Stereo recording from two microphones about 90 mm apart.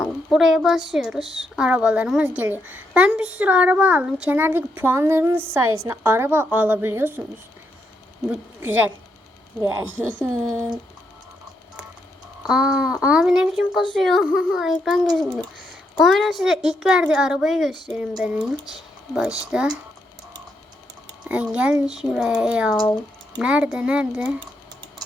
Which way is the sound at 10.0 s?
20° right (ahead or behind).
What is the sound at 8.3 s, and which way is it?
A woman's voice, 25° right (ahead or behind).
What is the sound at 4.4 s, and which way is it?
A woman's voice, 25° right (ahead or behind).